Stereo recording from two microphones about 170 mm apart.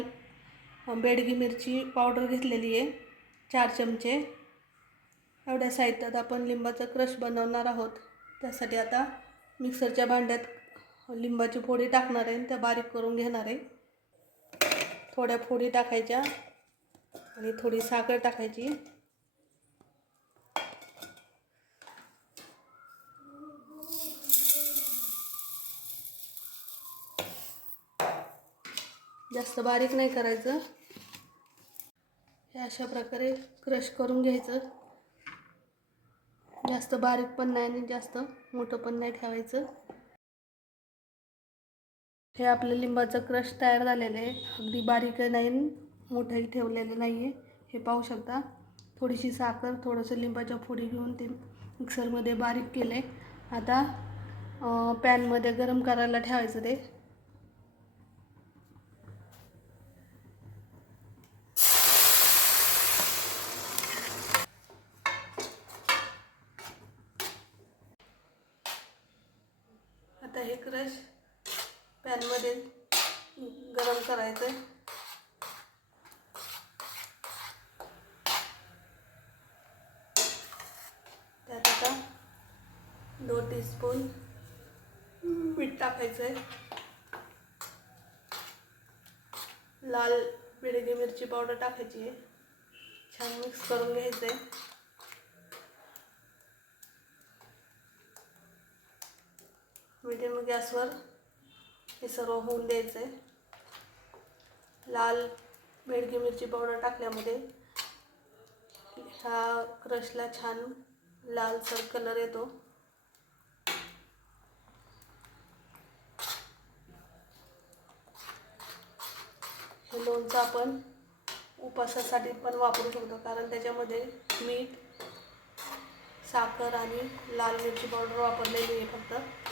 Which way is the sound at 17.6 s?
35° right (ahead or behind).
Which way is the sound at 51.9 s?
10° left (ahead or behind).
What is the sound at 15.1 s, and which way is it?
Speech, 30° right (ahead or behind).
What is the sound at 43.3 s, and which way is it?
A woman's voice, 5° left (ahead or behind).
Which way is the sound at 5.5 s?
40° right (ahead or behind).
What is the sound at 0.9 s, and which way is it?
A woman's voice, 35° right (ahead or behind).